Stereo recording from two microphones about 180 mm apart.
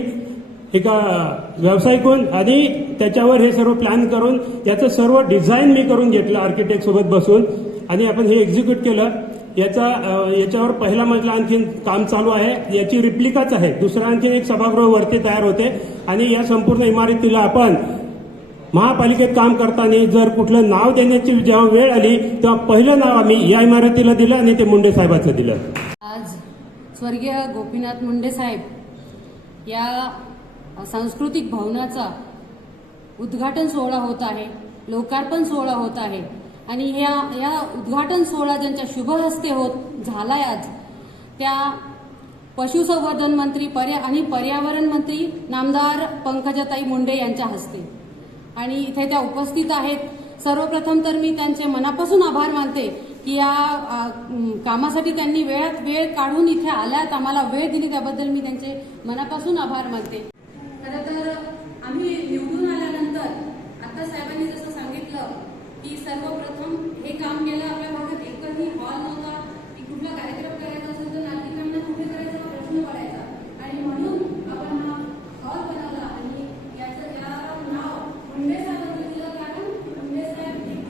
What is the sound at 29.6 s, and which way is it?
A man's voice, 30° right (ahead or behind).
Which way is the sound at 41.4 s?
25° right (ahead or behind).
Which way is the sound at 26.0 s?
30° right (ahead or behind).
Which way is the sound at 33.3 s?
30° right (ahead or behind).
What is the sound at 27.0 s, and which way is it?
A man's voice, 25° right (ahead or behind).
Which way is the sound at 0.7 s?
30° right (ahead or behind).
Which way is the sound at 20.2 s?
30° right (ahead or behind).